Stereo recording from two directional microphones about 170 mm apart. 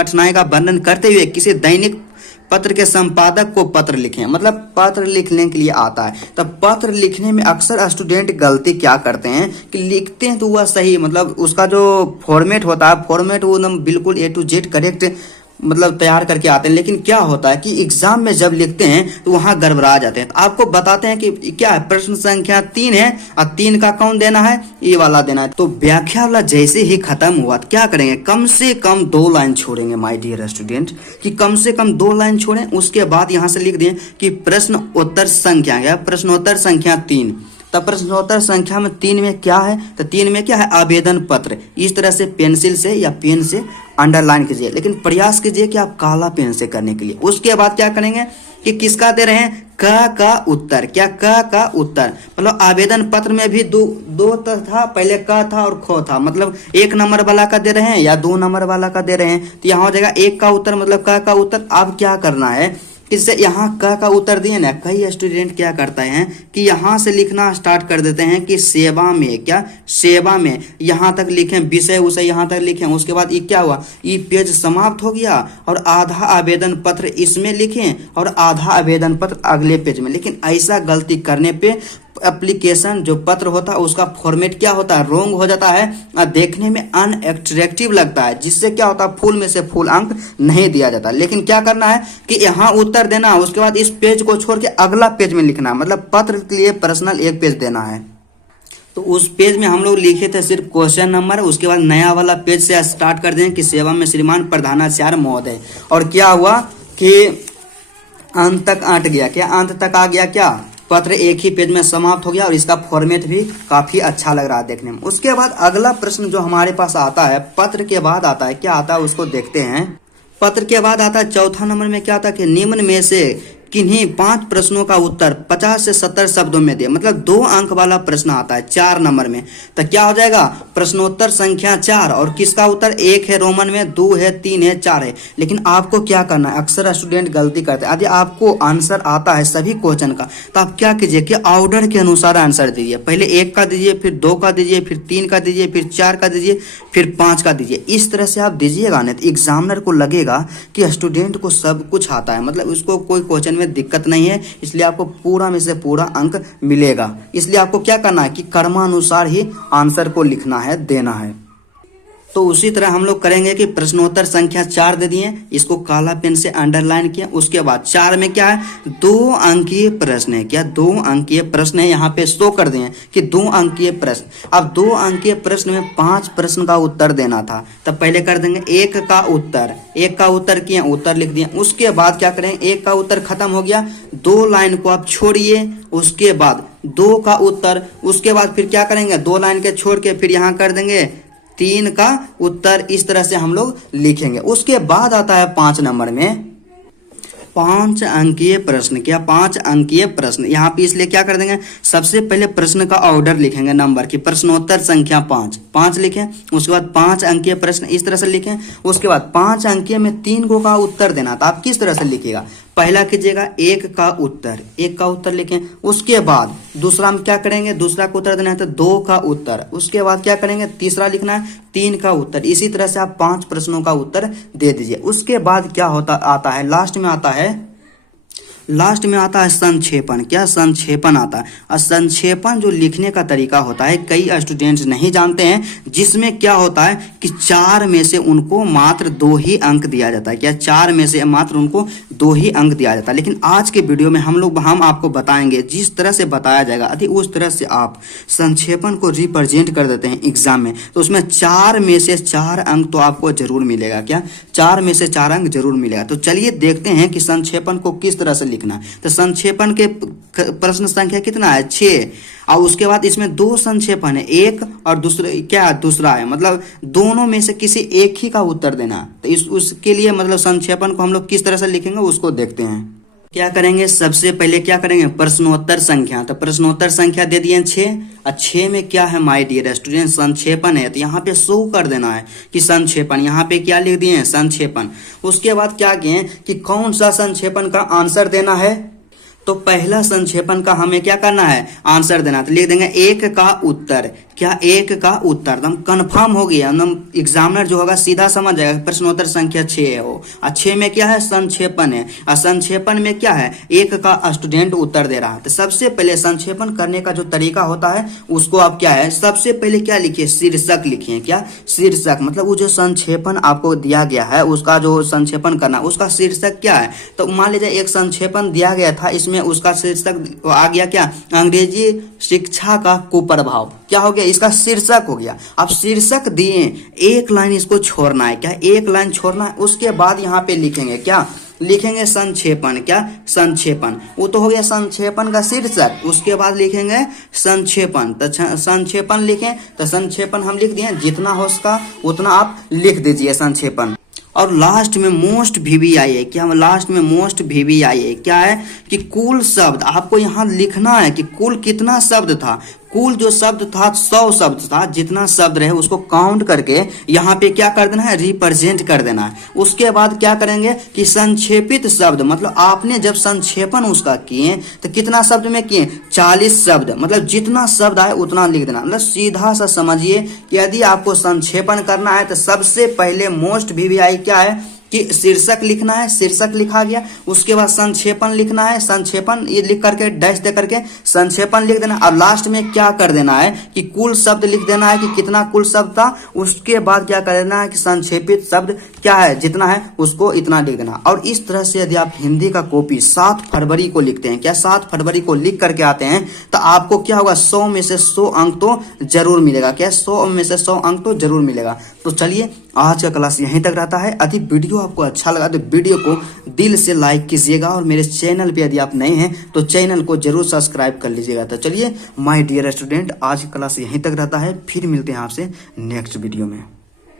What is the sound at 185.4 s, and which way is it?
Speech, 45° left (ahead or behind).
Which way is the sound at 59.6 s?
35° left (ahead or behind).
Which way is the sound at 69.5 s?
50° left (ahead or behind).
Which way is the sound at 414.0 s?
20° left (ahead or behind).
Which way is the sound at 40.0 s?
35° left (ahead or behind).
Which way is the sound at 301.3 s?
40° left (ahead or behind).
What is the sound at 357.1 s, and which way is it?
A man's voice, 40° left (ahead or behind).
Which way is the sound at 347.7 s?
55° left (ahead or behind).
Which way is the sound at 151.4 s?
30° left (ahead or behind).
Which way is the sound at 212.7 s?
40° left (ahead or behind).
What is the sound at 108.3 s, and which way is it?
A woman's voice, 20° left (ahead or behind).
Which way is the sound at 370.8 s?
25° left (ahead or behind).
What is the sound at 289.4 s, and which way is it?
Speech, 35° left (ahead or behind).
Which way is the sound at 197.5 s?
45° left (ahead or behind).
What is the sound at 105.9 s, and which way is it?
A woman's voice, 20° left (ahead or behind).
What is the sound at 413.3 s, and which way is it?
Speech, 10° right (ahead or behind).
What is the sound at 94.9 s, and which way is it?
A woman's voice, 5° left (ahead or behind).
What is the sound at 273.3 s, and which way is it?
Speech, 40° left (ahead or behind).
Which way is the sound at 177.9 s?
45° left (ahead or behind).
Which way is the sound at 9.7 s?
30° left (ahead or behind).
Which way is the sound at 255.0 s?
40° left (ahead or behind).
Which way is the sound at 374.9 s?
35° left (ahead or behind).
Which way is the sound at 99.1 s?
40° left (ahead or behind).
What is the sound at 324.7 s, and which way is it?
Speech, 25° left (ahead or behind).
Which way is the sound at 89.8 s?
15° left (ahead or behind).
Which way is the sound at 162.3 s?
35° left (ahead or behind).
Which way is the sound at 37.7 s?
25° left (ahead or behind).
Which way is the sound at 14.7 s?
25° left (ahead or behind).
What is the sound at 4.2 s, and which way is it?
Speech, 30° left (ahead or behind).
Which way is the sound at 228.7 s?
45° left (ahead or behind).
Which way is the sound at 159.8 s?
10° left (ahead or behind).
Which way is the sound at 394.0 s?
25° left (ahead or behind).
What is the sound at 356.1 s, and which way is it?
Speech, 15° left (ahead or behind).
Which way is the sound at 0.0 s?
50° left (ahead or behind).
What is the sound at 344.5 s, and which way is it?
Speech, 50° left (ahead or behind).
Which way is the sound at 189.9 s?
45° left (ahead or behind).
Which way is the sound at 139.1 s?
15° left (ahead or behind).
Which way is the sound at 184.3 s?
40° left (ahead or behind).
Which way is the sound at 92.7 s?
40° left (ahead or behind).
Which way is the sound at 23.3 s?
40° left (ahead or behind).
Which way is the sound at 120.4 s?
35° left (ahead or behind).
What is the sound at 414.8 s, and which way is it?
Speech, 5° left (ahead or behind).